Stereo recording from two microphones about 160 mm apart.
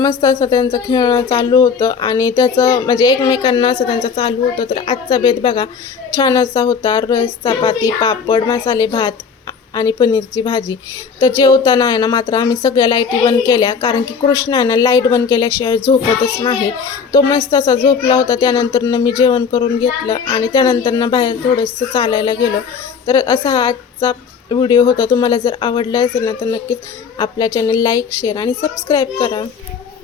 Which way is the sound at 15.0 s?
25° left (ahead or behind).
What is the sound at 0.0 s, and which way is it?
A woman's voice, 20° left (ahead or behind).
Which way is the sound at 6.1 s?
25° left (ahead or behind).